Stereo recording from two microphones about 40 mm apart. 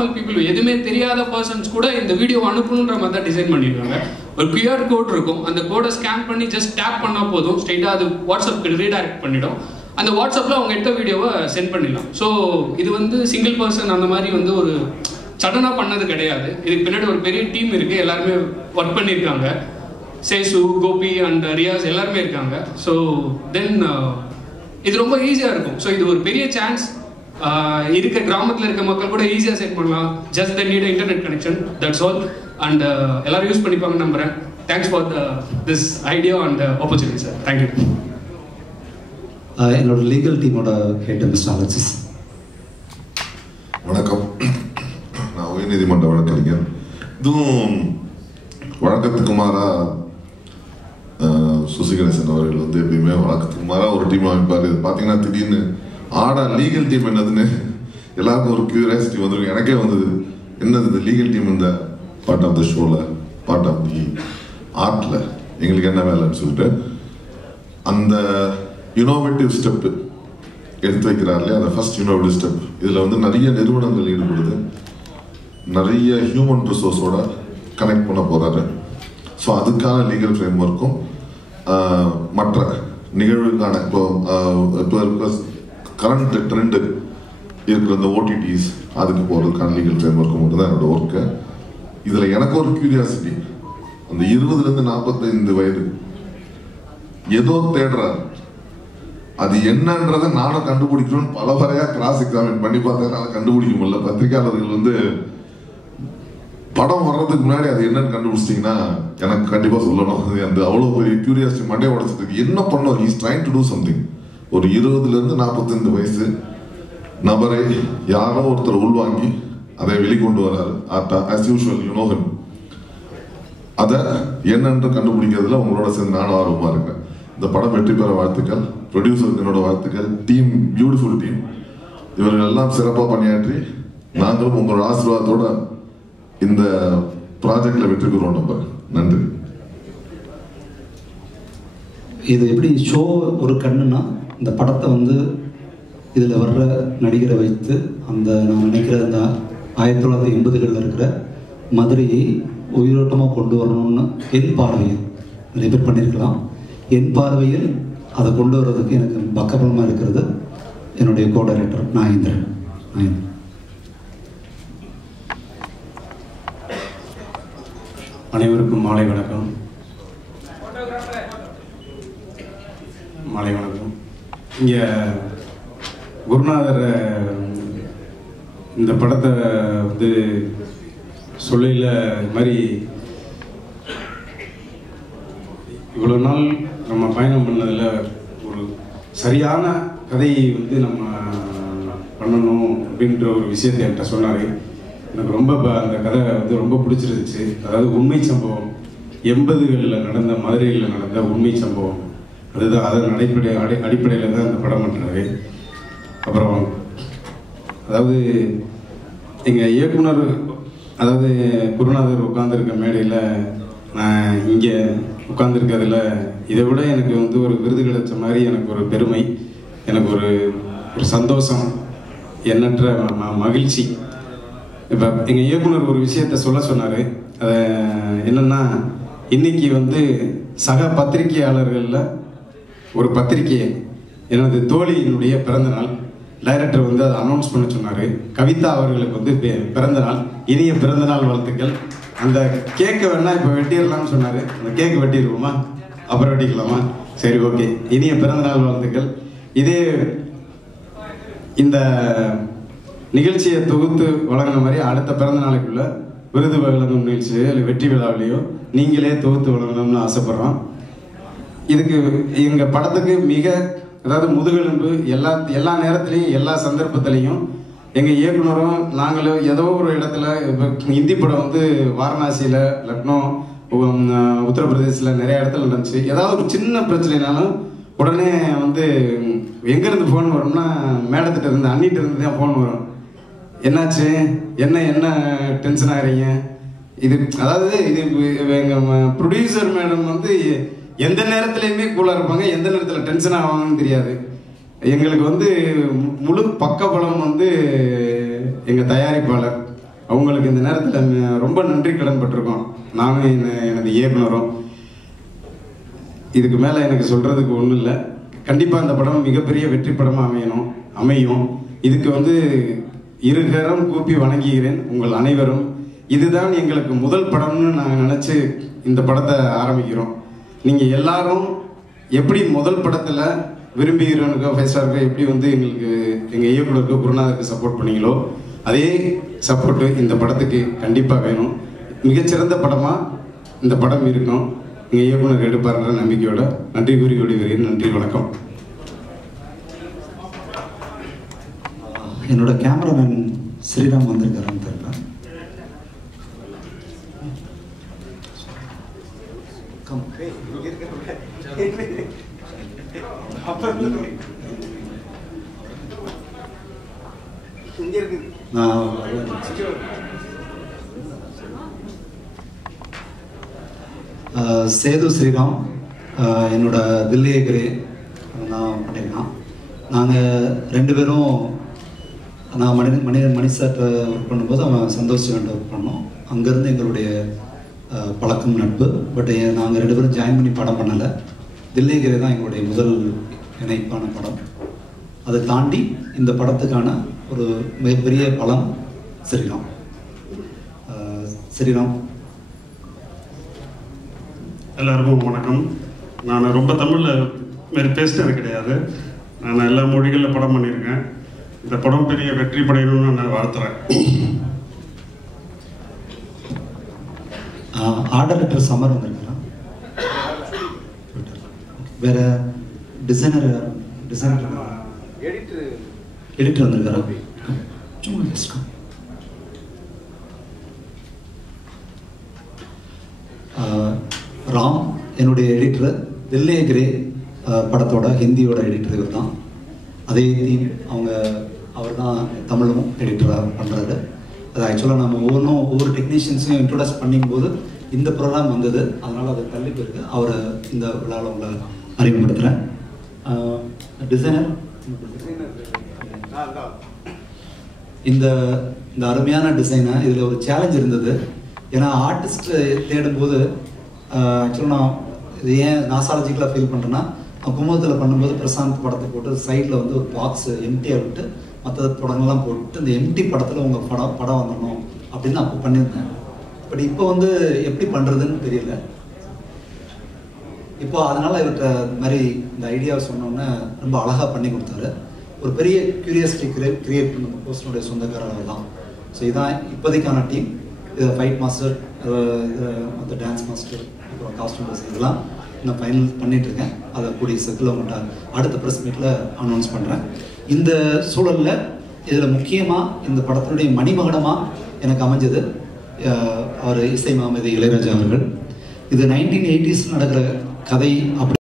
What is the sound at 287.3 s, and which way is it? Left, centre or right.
Mantra, centre.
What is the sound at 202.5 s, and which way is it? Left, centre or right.
A man's voice, centre.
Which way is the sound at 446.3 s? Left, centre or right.
Centre.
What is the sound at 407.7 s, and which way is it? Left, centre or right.
A man's voice, right.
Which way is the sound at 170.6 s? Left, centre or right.
Centre.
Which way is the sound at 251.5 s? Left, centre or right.
Right.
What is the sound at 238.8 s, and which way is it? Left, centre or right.
A man's voice, centre.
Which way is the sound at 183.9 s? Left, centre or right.
Centre.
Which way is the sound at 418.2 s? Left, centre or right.
Right.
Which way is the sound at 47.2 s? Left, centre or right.
Right.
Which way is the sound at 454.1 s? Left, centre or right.
Right.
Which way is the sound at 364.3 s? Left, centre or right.
Right.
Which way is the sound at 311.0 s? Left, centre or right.
Centre.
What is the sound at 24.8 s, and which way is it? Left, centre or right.
A man's voice, right.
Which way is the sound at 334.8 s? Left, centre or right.
Centre.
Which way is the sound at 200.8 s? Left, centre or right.
Centre.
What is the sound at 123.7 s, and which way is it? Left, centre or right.
A man's voice, right.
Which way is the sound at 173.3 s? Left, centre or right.
Centre.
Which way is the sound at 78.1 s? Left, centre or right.
Right.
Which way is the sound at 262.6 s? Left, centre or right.
Centre.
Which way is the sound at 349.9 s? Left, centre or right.
Right.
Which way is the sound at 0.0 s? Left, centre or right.
Right.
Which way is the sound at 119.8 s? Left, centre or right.
Right.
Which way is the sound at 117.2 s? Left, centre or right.
Right.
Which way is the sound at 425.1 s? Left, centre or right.
Right.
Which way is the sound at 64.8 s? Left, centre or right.
Right.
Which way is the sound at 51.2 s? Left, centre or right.
Right.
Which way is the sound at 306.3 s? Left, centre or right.
Right.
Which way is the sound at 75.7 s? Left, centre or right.
Right.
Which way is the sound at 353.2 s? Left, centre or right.
Centre.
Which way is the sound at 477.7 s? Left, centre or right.
Right.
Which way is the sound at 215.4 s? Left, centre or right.
Centre.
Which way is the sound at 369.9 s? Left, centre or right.
Right.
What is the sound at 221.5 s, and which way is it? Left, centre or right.
A man's voice, centre.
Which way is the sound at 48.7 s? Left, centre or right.
Right.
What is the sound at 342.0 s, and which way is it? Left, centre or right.
A man's voice, right.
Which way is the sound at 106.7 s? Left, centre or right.
Right.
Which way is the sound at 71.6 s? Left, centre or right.
Right.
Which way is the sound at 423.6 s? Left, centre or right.
Centre.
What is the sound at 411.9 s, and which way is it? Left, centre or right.
A man's voice, right.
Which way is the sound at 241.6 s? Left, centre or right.
Centre.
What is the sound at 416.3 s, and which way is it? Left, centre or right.
A man's voice, right.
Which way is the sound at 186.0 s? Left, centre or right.
Centre.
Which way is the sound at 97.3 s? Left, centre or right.
Right.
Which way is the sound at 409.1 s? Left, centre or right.
Centre.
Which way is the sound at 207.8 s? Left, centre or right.
Right.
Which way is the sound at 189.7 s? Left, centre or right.
Centre.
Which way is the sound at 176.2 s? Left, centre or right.
Right.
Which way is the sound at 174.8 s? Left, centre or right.
Centre.